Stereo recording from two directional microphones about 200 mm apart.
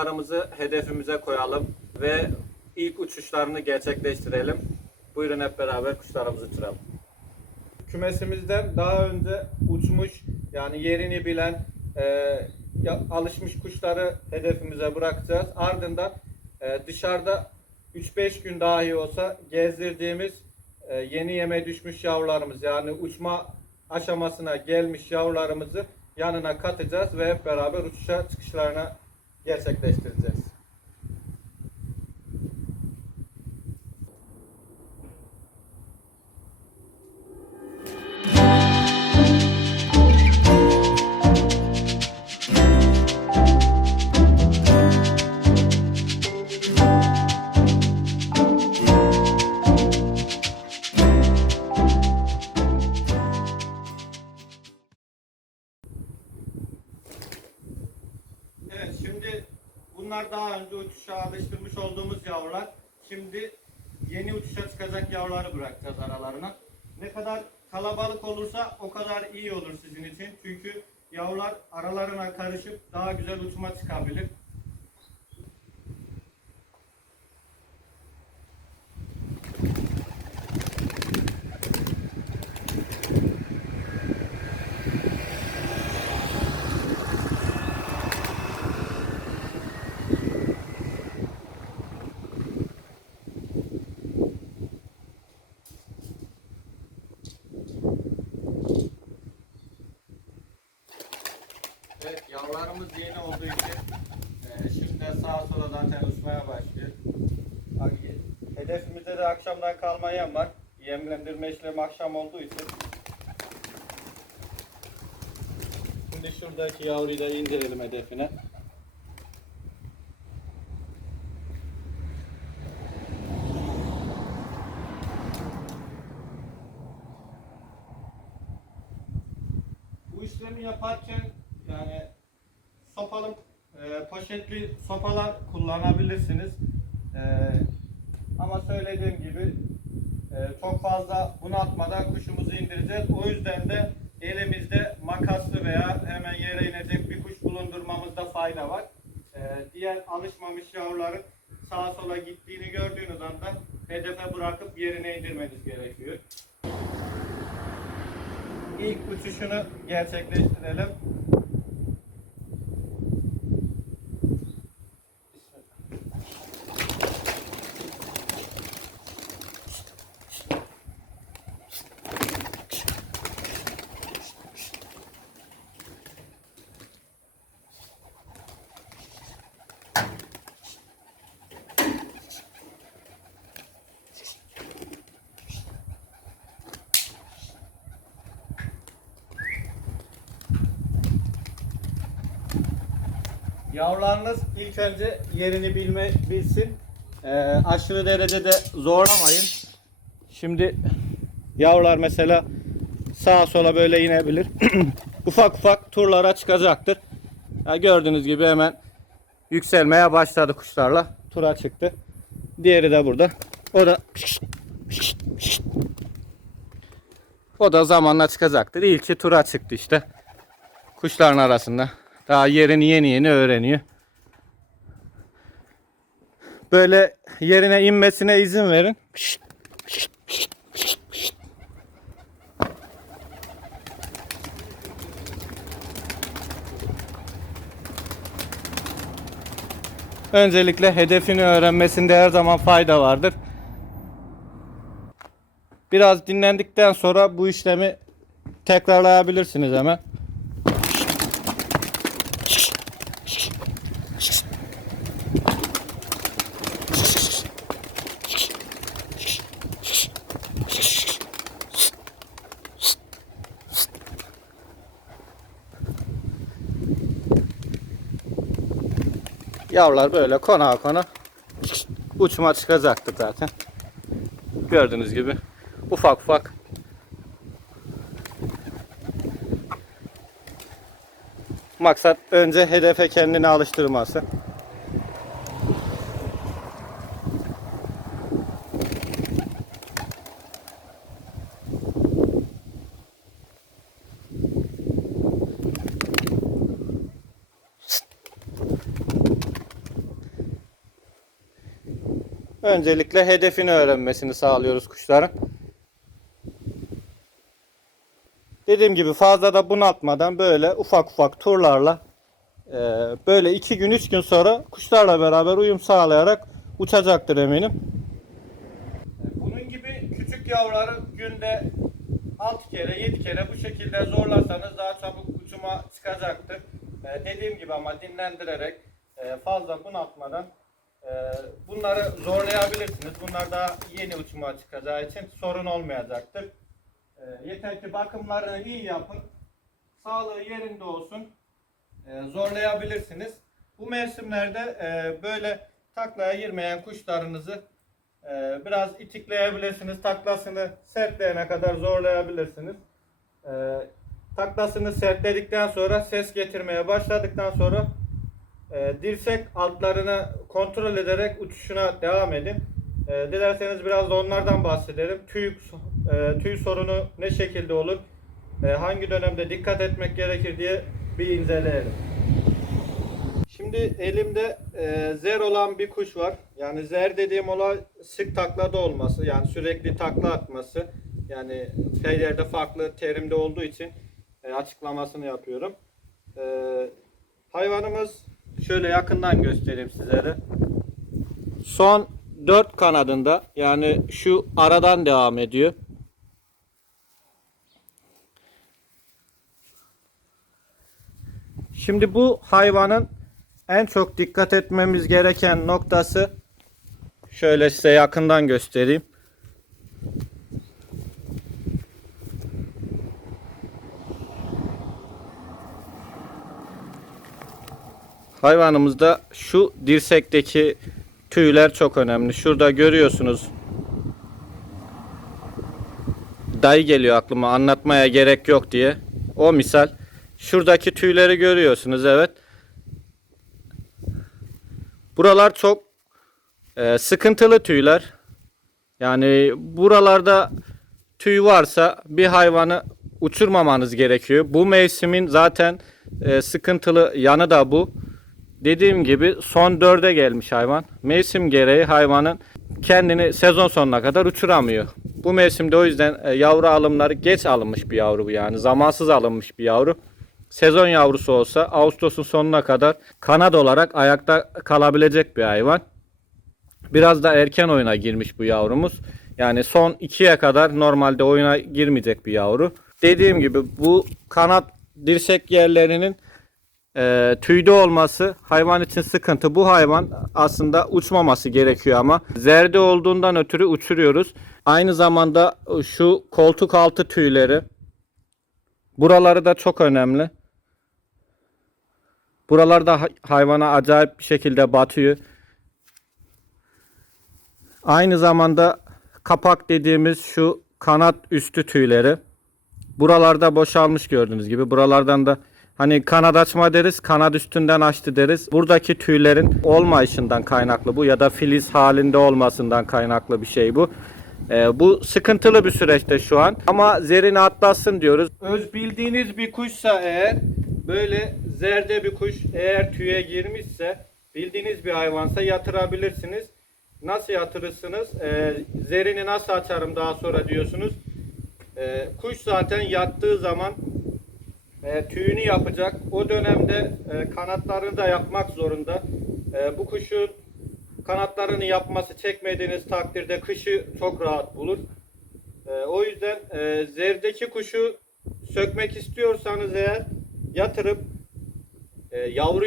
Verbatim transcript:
Uçuşlarımızı hedefimize koyalım ve ilk uçuşlarını gerçekleştirelim. Buyurun hep beraber kuşlarımızı uçuralım. Kümesimizden daha önce uçmuş, yani yerini bilen, e, alışmış kuşları hedefimize bırakacağız. Ardından e, dışarıda üç beş gün dahi olsa gezdirdiğimiz e, yeni yeme düşmüş yavrularımız, yani uçma aşamasına gelmiş yavrularımızı yanına katacağız ve hep beraber uçuşa çıkışlarına gerçekleştireceğiz. Evet, şimdi bunlar daha önce uçuşa alıştırmış olduğumuz yavrular. Şimdi yeni uçuşa çıkacak yavruları bırakacağız aralarına. Ne kadar kalabalık olursa o kadar iyi olur sizin için. Çünkü yavrular aralarına karışıp daha güzel uçuma çıkabilir. Evet, yavrularımız yeni olduğu için e, şimdi sağa sola zaten uçmaya başlıyor. Hedefimizde de akşamdan kalma yem var. Yemlendirme işlemi akşam olduğu için. Şimdi şuradaki yavruyu da indirelim hedefine. Bu işlemi yaparken yani sopalı, e, poşetli sopalar kullanabilirsiniz. E, ama söylediğim gibi e, çok fazla bunaltmadan kuşumuzu indireceğiz. O yüzden de elimizde makaslı veya hemen yere inecek bir kuş bulundurmamızda fayda var. E, diğer alışmamış yavruların sağa sola gittiğini gördüğünüz anda hedefe bırakıp yerine indirmeniz gerekiyor. İlk uçuşunu gerçekleştirelim. Yavrularınız ilk önce yerini bilme, bilsin. Ee, aşırı derecede zorlamayın. Şimdi yavrular mesela sağa sola böyle inebilir. Ufak ufak turlara çıkacaktır. Ya gördüğünüz gibi hemen yükselmeye başladı kuşlarla. Tura çıktı. Diğeri de burada. O da o da zamanla çıkacaktır. İlki tura çıktı işte. Kuşların arasında. Daha yerini yeni yeni öğreniyor. Böyle yerine inmesine izin verin. Öncelikle hedefini öğrenmesinde her zaman fayda vardır. Biraz dinlendikten sonra bu işlemi tekrarlayabilirsiniz hemen. Yavrular böyle kona kona uçma çıkacaktır zaten. Gördüğünüz gibi ufak ufak. Maksat önce hedefe kendini alıştırması. Öncelikle hedefini öğrenmesini sağlıyoruz kuşların. Dediğim gibi fazla da bunaltmadan böyle ufak ufak turlarla böyle iki gün üç gün sonra kuşlarla beraber uyum sağlayarak uçacaktır eminim. Bunun gibi küçük yavruları günde altı kere yedi kere bu şekilde zorlarsanız daha çabuk uçuma çıkacaktır. Dediğim gibi ama dinlendirerek fazla bunaltmadan bunları zorlayabilirsiniz. Bunlar daha yeni uçuma çıkacağı için sorun olmayacaktır. Yeter ki bakımlarını iyi yapın. Sağlığı yerinde olsun. Zorlayabilirsiniz. Bu mevsimlerde böyle taklaya girmeyen kuşlarınızı biraz itikleyebilirsiniz. Taklasını sertleyene kadar zorlayabilirsiniz. Taklasını sertledikten sonra ses getirmeye başladıktan sonra dirsek altlarını kontrol ederek uçuşuna devam edin. Dilerseniz biraz da onlardan bahsedelim. Tüy, tüy sorunu ne şekilde olur? Hangi dönemde dikkat etmek gerekir diye bir inceleyelim. Şimdi elimde e, zer olan bir kuş var. Yani zer dediğim olay sık taklada olması. Yani sürekli takla atması. Yani her yerde farklı terimde olduğu için e, açıklamasını yapıyorum. E, hayvanımız şöyle yakından göstereyim sizlere. Son dört kanadında, yani şu aradan devam ediyor. Şimdi bu hayvanın en çok dikkat etmemiz gereken noktası, şöyle size yakından göstereyim. Hayvanımızda şu dirsekteki tüyler çok önemli. Şurada görüyorsunuz. Dayı geliyor aklıma, anlatmaya gerek yok diye. O misal. Şuradaki tüyleri görüyorsunuz, evet. Buralar çok e, sıkıntılı tüyler. Yani buralarda tüy varsa bir hayvanı uçurmamanız gerekiyor. Bu mevsimin zaten e, sıkıntılı yanı da bu. Dediğim gibi son dörde gelmiş hayvan. Mevsim gereği hayvanın kendini sezon sonuna kadar uçuramıyor. Bu mevsimde o yüzden e, yavru alımları geç alınmış bir yavru bu, yani zamansız alınmış bir yavru. Sezon yavrusu olsa Ağustos'un sonuna kadar kanat olarak ayakta kalabilecek bir hayvan. Biraz da erken oyuna girmiş bu yavrumuz. Yani son ikiye kadar normalde oyuna girmeyecek bir yavru. Dediğim gibi bu kanat dirsek yerlerinin e, tüyde olması hayvan için sıkıntı. Bu hayvan aslında uçmaması gerekiyor ama zerde olduğundan ötürü uçuruyoruz. Aynı zamanda şu koltuk altı tüyleri, buraları da çok önemli. Buralarda hayvana acayip bir şekilde batıyor. Aynı zamanda kapak dediğimiz şu kanat üstü tüyleri. Buralarda boşalmış gördüğünüz gibi. Buralardan da hani kanat açma deriz, kanat üstünden açtı deriz. Buradaki tüylerin olmayışından kaynaklı bu, ya da filiz halinde olmasından kaynaklı bir şey bu. Ee, bu sıkıntılı bir süreçte şu an. Ama zerini atlatsın diyoruz. Öz bildiğiniz bir kuşsa eğer, böyle zerde bir kuş eğer tüye girmişse, bildiğiniz bir hayvansa yatırabilirsiniz. Nasıl yatırırsınız? Ee, zerini nasıl açarım daha sonra diyorsunuz. Ee, kuş zaten yattığı zaman e, tüyünü yapacak. O dönemde e, kanatlarını da yapmak zorunda. E, bu kuşun kanatlarını yapması çekmediğiniz takdirde kışı çok rahat bulur. E, o yüzden e, zerdeki kuşu sökmek istiyorsanız eğer yatırıp e, yavru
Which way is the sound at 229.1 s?
40° left (ahead or behind).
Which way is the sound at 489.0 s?
10° left (ahead or behind).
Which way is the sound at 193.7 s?
10° left (ahead or behind).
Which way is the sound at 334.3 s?
5° left (ahead or behind).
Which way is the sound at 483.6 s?
10° left (ahead or behind).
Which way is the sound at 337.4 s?
10° left (ahead or behind).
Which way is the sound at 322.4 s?
10° left (ahead or behind).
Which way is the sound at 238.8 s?
10° right (ahead or behind).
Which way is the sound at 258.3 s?
30° left (ahead or behind).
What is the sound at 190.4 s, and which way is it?
Horse, 25° right (ahead or behind).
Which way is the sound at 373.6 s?
Centre (ahead or behind).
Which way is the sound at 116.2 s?
25° left (ahead or behind).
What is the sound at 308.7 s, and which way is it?
Speech, 20° left (ahead or behind).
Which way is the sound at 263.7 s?
15° left (ahead or behind).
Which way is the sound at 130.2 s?
15° right (ahead or behind).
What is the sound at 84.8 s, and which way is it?
Vehicle, 45° right (ahead or behind).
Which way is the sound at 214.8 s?
35° left (ahead or behind).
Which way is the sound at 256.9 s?
20° left (ahead or behind).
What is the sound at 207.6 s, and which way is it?
Speech, 30° left (ahead or behind).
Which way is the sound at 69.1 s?
10° left (ahead or behind).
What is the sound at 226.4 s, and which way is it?
Speech, 15° left (ahead or behind).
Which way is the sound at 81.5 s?
15° left (ahead or behind).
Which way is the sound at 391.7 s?
25° left (ahead or behind).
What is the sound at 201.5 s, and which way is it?
Speech, 35° left (ahead or behind).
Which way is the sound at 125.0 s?
Centre (ahead or behind).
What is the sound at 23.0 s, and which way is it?
Speech, 10° left (ahead or behind).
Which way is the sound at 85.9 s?
30° right (ahead or behind).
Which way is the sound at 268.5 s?
5° right (ahead or behind).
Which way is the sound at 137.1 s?
10° left (ahead or behind).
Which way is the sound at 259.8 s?
25° left (ahead or behind).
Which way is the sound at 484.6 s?
20° left (ahead or behind).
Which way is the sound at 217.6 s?
25° left (ahead or behind).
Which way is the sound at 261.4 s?
20° right (ahead or behind).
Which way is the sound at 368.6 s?
10° left (ahead or behind).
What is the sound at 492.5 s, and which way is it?
Speech, 10° left (ahead or behind).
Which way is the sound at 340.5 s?
5° left (ahead or behind).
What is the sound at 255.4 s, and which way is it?
Pigeon, 25° left (ahead or behind).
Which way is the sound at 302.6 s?
20° left (ahead or behind).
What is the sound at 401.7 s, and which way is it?
Speech, 10° left (ahead or behind).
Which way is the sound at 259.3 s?
35° left (ahead or behind).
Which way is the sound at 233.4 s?
Centre (ahead or behind).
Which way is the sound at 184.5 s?
40° left (ahead or behind).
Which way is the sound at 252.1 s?
30° right (ahead or behind).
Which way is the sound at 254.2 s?
20° left (ahead or behind).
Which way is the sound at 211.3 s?
30° left (ahead or behind).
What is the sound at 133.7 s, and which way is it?
A man's voice, 5° left (ahead or behind).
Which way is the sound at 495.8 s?
5° right (ahead or behind).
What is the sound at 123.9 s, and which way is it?
Vehicle, 20° right (ahead or behind).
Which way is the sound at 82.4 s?
30° left (ahead or behind).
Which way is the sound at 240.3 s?
5° left (ahead or behind).